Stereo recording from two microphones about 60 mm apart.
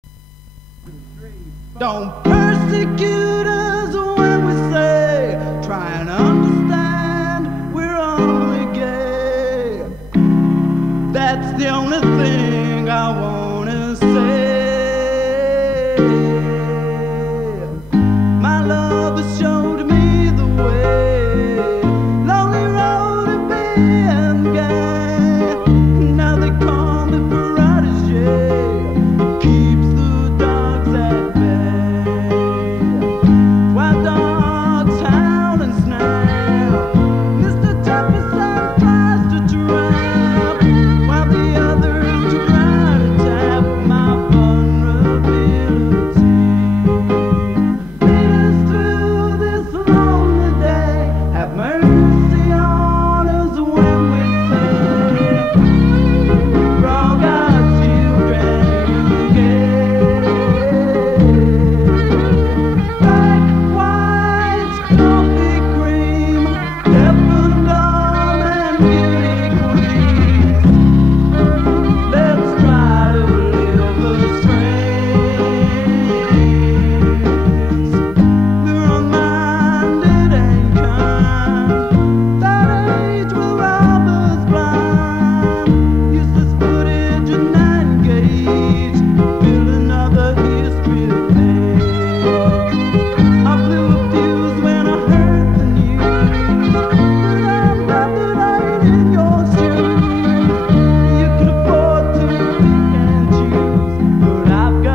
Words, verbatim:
Don't persecute us when we say, try and understand we're only gay. That's the only thing I wanna say. My love has showed me the way, lonely road to be and gay. Now they call me protege. It keeps the dogs at bay. Wild dogs howl and snap. Mister Jefferson tries to trap, while the others try to tap my vulnerability. Lead us through this lonely day. Have mercy on us when we say we're all God's children gay. Black, white, coffee cream, deaf and dumb and beauty queens. Let's try to live as friends. Mirror-minded and kind, that age will rob us blind. Useless footage and not engage, build another history page. I blew a fuse when I heard the news, but I'm glad that I ain't in your shoes. You can afford to pick and choose, but I've got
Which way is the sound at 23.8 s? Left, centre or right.
Right.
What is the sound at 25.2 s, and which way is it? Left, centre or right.
Music, right.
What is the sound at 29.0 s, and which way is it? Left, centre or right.
Music, right.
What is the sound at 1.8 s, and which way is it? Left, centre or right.
Music, right.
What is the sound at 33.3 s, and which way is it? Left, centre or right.
Music, right.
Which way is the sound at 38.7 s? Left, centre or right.
Right.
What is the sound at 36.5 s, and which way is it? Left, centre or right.
Music, right.